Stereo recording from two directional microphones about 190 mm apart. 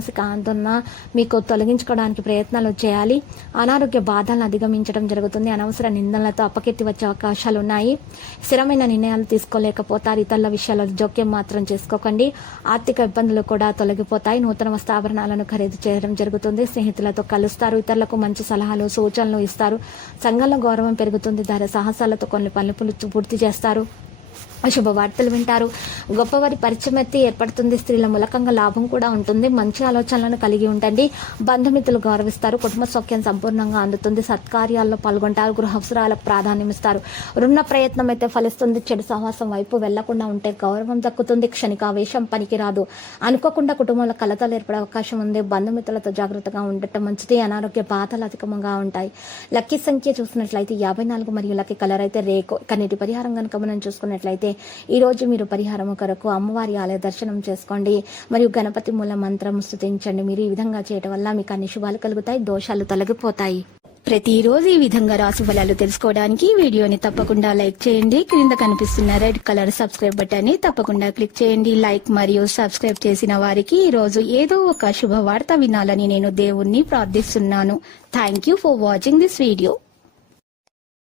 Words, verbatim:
మానసిక ఆందోళన మీకు తొలగించుకోవడానికి ప్రయత్నాలు చేయాలి. అనారోగ్య బాధలను అధిగమించడం జరుగుతుంది. అనవసర నిందనలతో అపకీర్తి వచ్చే అవకాశాలు ఉన్నాయి. స్థిరమైన నిర్ణయాలు తీసుకోలేకపోతారు. ఇతరుల విషయాల్లో జోక్యం మాత్రం చేసుకోకండి. ఆర్థిక ఇబ్బందులు కూడా తొలగిపోతాయి. నూతన వస్త్రాభరణాలను ఖరీదు చేయడం జరుగుతుంది. స్నేహితులతో కలుస్తారు. ఇతరులకు మంచి సలహాలు సూచనలు ఇస్తారు. సంఘంలో గౌరవం పెరుగుతుంది. ధైర్య సాహసాలతో కొన్ని పనులు పూర్తి చేస్తారు. శుభవార్తలు వింటారు. గొప్పవారి పరిచయం ఎత్తి ఏర్పడుతుంది. స్త్రీల మూలకంగా లాభం కూడా ఉంటుంది. మంచి ఆలోచనలను కలిగి ఉండండి. బంధుమిత్రులు గౌరవిస్తారు. కుటుంబ సౌఖ్యం సంపూర్ణంగా అందుతుంది. సత్కార్యాల్లో పాల్గొంటారు. గృహ అవసరాలకు ప్రాధాన్యం ఇస్తారు. రుణ ప్రయత్నం అయితే ఫలిస్తుంది. చెడు సహవాసం వైపు వెళ్లకుండా ఉంటే గౌరవం దక్కుతుంది. క్షణికావేశం పనికిరాదు. అనుకోకుండా కుటుంబంలో కలతలు ఏర్పడే అవకాశం ఉంది. బంధుమిత్రులతో జాగ్రత్తగా ఉండటం మంచిది. అనారోగ్య బాధలు అధికంగా ఉంటాయి. లక్కీ సంఖ్య చూసినట్లయితే యాభై నాలుగు మరియు లక్కీ కలర్ అయితే రేకు. ఇక నీటి పరిహారం కనుక మనం చూసుకున్నట్లయితే ఈ రోజు మీరు పరిహారం కొరకు అమ్మవారి ఆలయ దర్శనం చేసుకోండి మరియు గణపతి మూల మంత్రం స్తుతించండి. మీరు ఈ విధంగా చేయడం వల్ల మీకు అన్ని శుభాలు కలుగుతాయి. దోషాలు తొలగిపోతాయి. ప్రతిరోజు ఈ విధంగా రాశి ఫలాలు తెలుసుకోవడానికి వీడియోని తప్పకుండా లైక్ చేయండి. క్రింద కనిపిస్తున్న రెడ్ కలర్ సబ్స్క్రైబ్ బటన్ ని తప్పకుండా క్లిక్ చేయండి. లైక్ మరియు సబ్స్క్రైబ్ చేసిన వారికి ఈ రోజు ఏదో ఒక శుభవార్త వినాలని నేను దేవుణ్ణి ప్రార్థిస్తున్నాను. Thank you for watching this video.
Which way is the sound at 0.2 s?
45° left (ahead or behind).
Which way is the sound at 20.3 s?
45° left (ahead or behind).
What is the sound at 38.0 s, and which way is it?
A woman's voice, 5° right (ahead or behind).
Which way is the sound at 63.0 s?
15° left (ahead or behind).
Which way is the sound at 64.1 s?
70° left (ahead or behind).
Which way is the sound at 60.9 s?
10° left (ahead or behind).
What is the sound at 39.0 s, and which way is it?
A woman's voice, centre (ahead or behind).